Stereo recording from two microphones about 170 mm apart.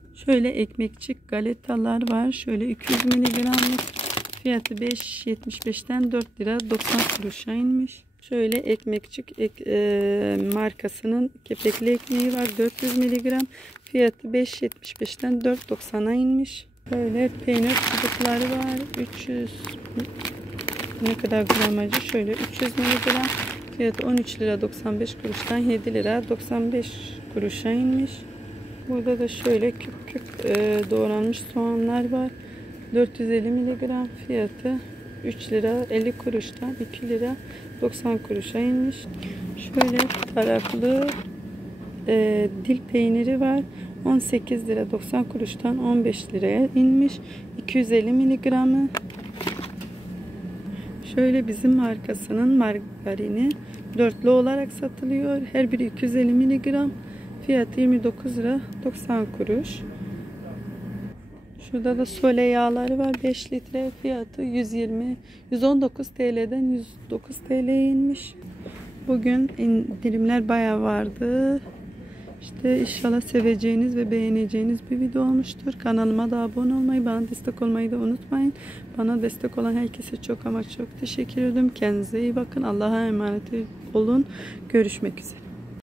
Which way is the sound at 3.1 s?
35° left (ahead or behind).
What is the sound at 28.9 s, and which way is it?
Speech, 5° right (ahead or behind).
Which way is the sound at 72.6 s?
10° right (ahead or behind).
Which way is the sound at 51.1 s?
5° right (ahead or behind).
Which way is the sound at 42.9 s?
5° right (ahead or behind).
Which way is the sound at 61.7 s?
5° right (ahead or behind).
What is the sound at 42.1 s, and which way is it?
Speech, 10° right (ahead or behind).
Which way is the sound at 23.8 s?
Centre (ahead or behind).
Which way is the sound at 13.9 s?
Centre (ahead or behind).